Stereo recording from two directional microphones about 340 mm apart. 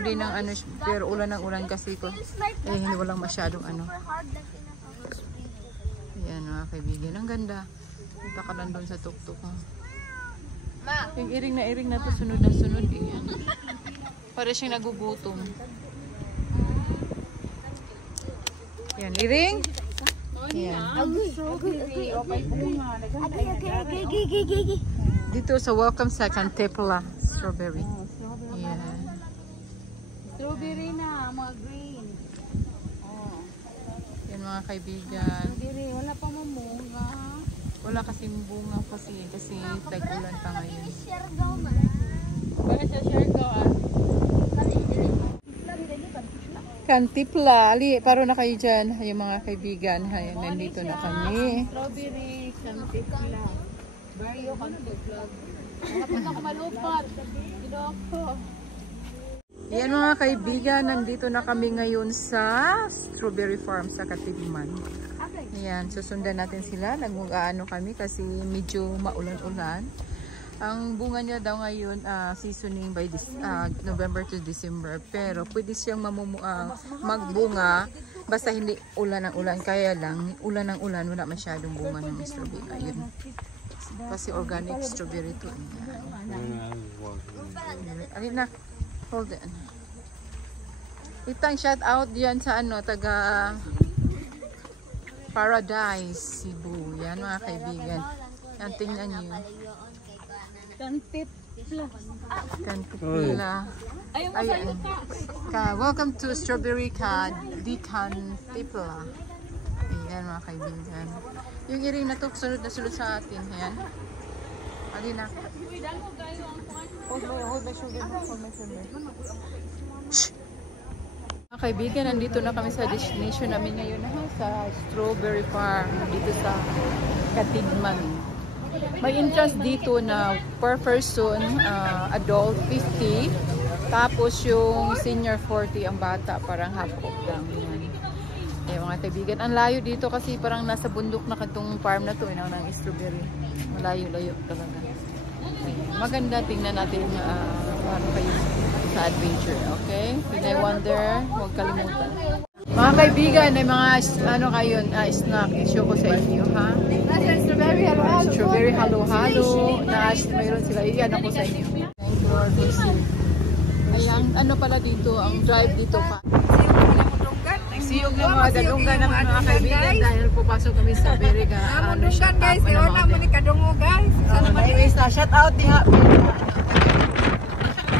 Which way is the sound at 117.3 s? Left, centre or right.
Centre.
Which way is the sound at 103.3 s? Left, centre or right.
Centre.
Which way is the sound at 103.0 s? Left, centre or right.
Left.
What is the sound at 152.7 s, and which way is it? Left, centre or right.
Speech, centre.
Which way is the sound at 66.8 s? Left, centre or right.
Centre.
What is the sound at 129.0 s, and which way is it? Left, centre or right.
Speech, centre.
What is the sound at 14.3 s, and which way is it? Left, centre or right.
Speech, centre.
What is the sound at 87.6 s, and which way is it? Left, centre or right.
Speech, centre.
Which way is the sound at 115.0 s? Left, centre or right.
Centre.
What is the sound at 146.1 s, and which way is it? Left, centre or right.
Speech, centre.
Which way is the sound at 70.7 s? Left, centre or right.
Centre.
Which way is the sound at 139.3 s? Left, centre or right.
Centre.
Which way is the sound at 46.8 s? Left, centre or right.
Right.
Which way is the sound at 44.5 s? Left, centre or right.
Left.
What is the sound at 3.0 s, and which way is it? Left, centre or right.
Speech, centre.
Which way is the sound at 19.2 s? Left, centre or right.
Centre.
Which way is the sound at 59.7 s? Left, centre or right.
Centre.